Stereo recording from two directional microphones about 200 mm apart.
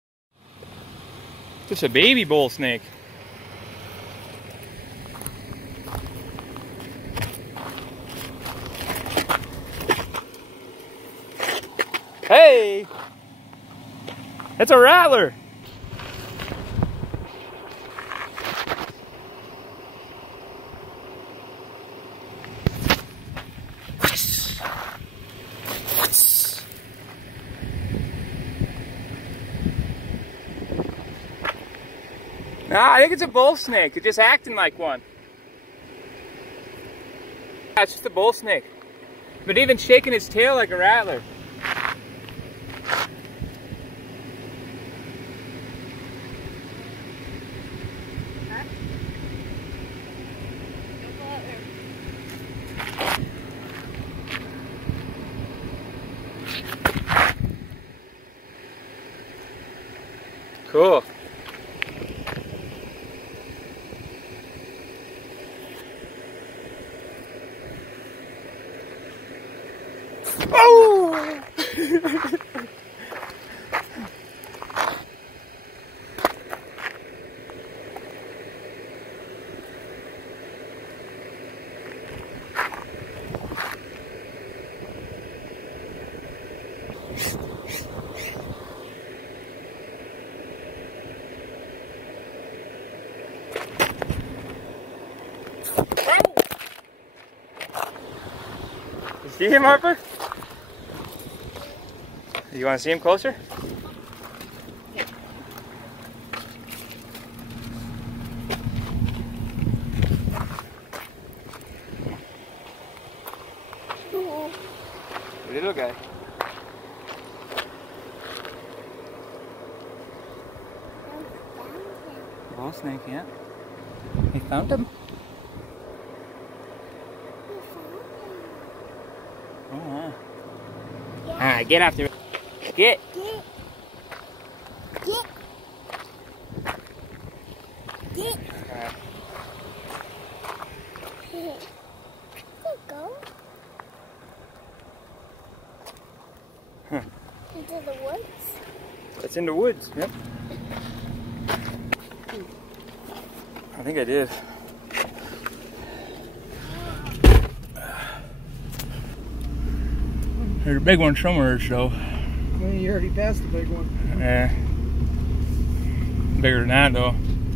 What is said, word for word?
Just a baby bull snake. Hey! It's a rattler! Nah, I think it's a bull snake. It's just acting like one. Yeah, it's just a bull snake. But even shaking its tail like a rattler. Cool. Oh! See him, Harper? You want to see him closer? Yeah. Little guy. Bull snake, yeah. He found him? Oh, wow. Yeah. Alright, get after it. Get. Get. Get. Get. Alright. There you go. Huh. Into the woods? It's in the woods, yep. I think I did. There's a big one somewhere, so. Well, you already passed the big one. Yeah. Bigger than that, though.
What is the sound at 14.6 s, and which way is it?
Speech, 10° left (ahead or behind).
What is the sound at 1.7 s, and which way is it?
Speech, centre (ahead or behind).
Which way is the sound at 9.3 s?
40° right (ahead or behind).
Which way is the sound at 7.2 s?
45° right (ahead or behind).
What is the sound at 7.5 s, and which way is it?
Walk, 30° right (ahead or behind).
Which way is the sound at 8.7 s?
40° right (ahead or behind).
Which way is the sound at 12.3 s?
5° left (ahead or behind).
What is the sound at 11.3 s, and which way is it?
Zipper, 40° right (ahead or behind).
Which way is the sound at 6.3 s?
30° right (ahead or behind).